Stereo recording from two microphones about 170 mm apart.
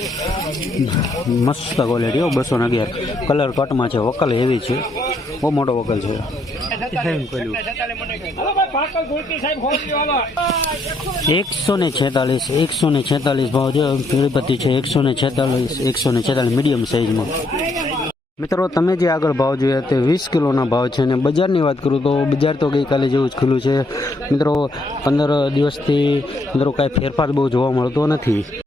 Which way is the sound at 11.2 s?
20° left (ahead or behind).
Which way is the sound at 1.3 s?
20° left (ahead or behind).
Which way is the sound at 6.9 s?
Centre (ahead or behind).